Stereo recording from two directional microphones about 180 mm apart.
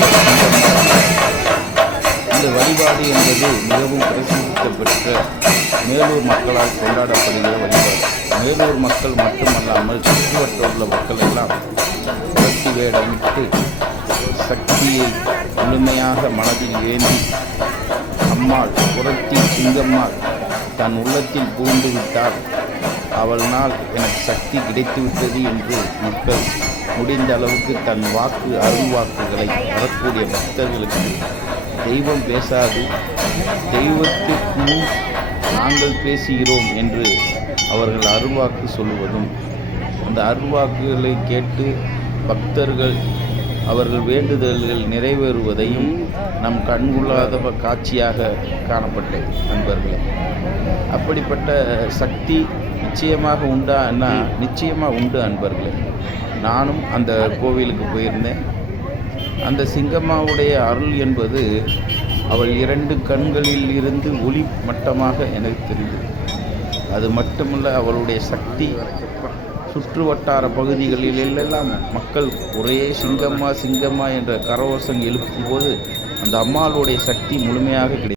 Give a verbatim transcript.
இந்த வழிபாடு என்பது மிகவும் பிரசித்தி பெற்ற மேலூர் மக்களால் கொண்டாடப்படுகிற வழிபாடு. மேலூர் மக்கள் மட்டுமல்லாமல் சுற்றுவட்ட உள்ள மக்கள் எல்லாம் சக்தி வேடமிட்டு சக்தியை முழுமையாக மனதில் ஏந்தி அம்மாள் புரட்டி சிங்கம்மாள் தன் உள்ளத்தில் பூண்டு விட்டால் அவள்னால் எனக்கு சக்தி கிடைத்துவிட்டது என்று மக்கள் முடிந்த அளவுக்கு தன் வாக்கு அருள்வாக்குகளை வரக்கூடிய பக்தர்களுக்கு தெய்வம் பேசாது, தெய்வத்திற்கு நாங்கள் பேசுகிறோம் என்று அவர்கள் அருள்வாக்கு சொல்வதும், அந்த அருள்வாக்குகளை கேட்டு பக்தர்கள் அவர்கள் வேண்டுதல்கள் நிறைவேறுவதையும் நம் கண்கொள்ளாத காட்சியாக காணப்பட்டது நண்பர்களே. அப்படிப்பட்ட சக்தி நிச்சயமாக உண்டான்னா நிச்சயமாக உண்டு அன்பர்களே. நானும் அந்த கோவிலுக்கு போயிருந்தேன். அந்த சிங்கம்மாவுடைய அருள் என்பது அவள் இரண்டு கண்களில் இருந்து ஒளி மட்டமாக எனக்கு தெரிந்தது. அது மட்டுமல்ல, அவளுடைய சக்தி சுற்று வட்டார பகுதிகளிலெல்லாம் மக்கள் ஒரே சிங்கம்மா சிங்கம்மா என்ற கரகோஷம் எழுப்பும்போது அந்த அம்மாளுடைய சக்தி முழுமையாக கிடைத்தது.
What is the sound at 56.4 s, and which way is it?
A man's voice, 20° right (ahead or behind).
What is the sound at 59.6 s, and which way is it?
Speech, 20° right (ahead or behind).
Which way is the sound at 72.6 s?
20° right (ahead or behind).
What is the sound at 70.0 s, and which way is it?
Speech, 20° right (ahead or behind).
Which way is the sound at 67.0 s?
20° right (ahead or behind).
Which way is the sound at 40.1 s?
20° right (ahead or behind).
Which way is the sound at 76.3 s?
25° right (ahead or behind).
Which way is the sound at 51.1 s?
20° right (ahead or behind).